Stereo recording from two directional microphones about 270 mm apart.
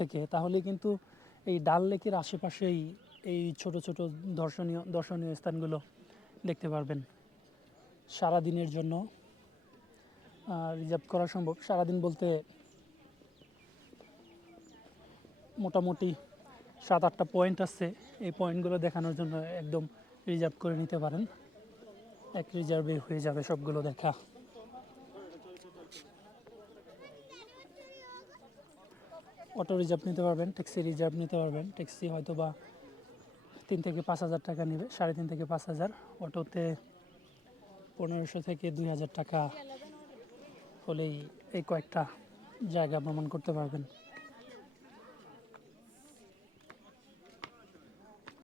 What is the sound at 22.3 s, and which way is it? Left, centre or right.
Speech, centre.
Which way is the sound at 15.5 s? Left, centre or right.
Centre.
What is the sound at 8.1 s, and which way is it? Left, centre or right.
Speech, centre.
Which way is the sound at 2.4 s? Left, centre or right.
Left.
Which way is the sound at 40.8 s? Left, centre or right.
Centre.